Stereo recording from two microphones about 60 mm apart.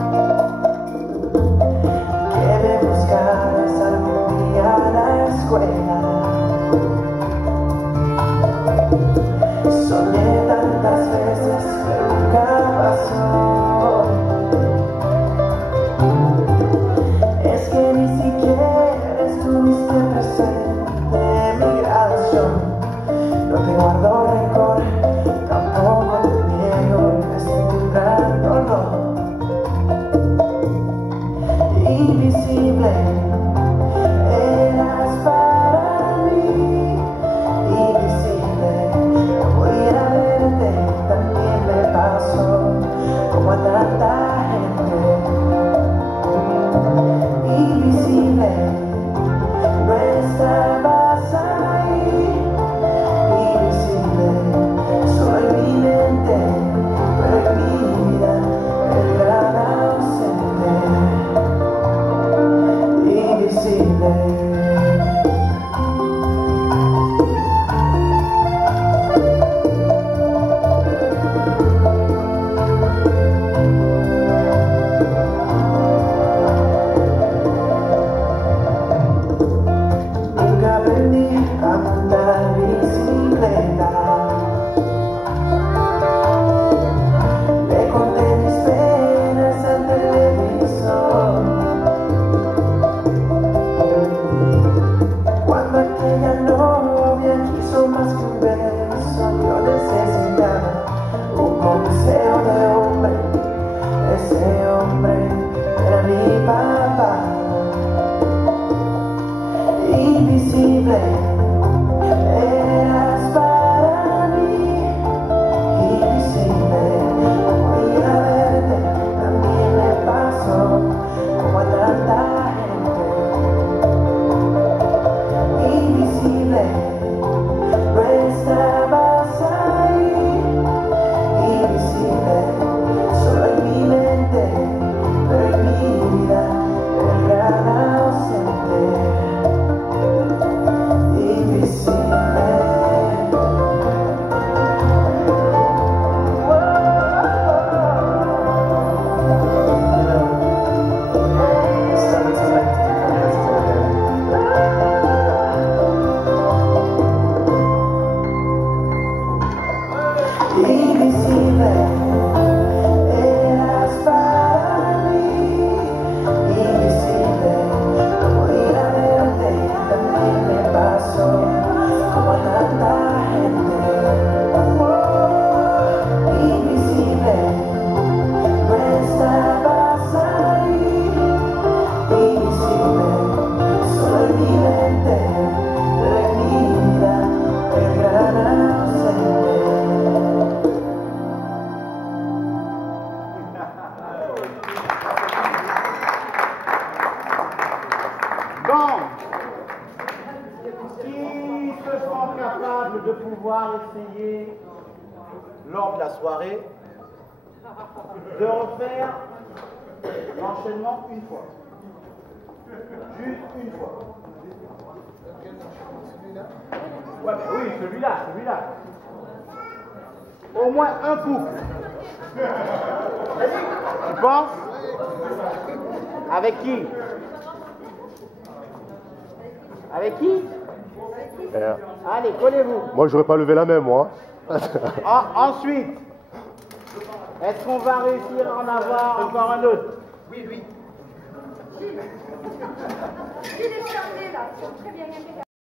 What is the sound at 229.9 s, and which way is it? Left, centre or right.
Speech, centre.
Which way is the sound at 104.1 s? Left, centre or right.
Right.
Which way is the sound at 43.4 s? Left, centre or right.
Right.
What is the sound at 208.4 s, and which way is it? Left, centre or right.
Speech, centre.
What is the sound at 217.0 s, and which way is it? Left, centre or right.
Chatter, centre.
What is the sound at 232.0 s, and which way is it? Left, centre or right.
Speech, centre.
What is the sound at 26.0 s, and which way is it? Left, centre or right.
Music, right.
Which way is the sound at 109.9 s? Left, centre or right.
Right.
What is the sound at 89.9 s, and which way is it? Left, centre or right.
Music, right.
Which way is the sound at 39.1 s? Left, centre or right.
Right.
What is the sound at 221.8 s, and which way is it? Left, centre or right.
Music, centre.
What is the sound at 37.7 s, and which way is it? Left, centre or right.
Music, right.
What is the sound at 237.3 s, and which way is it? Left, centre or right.
Speech, centre.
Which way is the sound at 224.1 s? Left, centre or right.
Centre.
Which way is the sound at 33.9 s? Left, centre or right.
Right.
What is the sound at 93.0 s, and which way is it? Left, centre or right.
Music, right.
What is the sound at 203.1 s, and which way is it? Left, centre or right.
Speech, left.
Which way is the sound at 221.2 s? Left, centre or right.
Left.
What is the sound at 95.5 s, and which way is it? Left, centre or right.
Music, right.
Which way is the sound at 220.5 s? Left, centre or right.
Centre.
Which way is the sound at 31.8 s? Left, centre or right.
Right.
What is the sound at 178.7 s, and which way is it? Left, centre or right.
Music, right.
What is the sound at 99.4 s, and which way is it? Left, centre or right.
Music, right.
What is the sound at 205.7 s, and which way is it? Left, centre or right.
A man's voice, centre.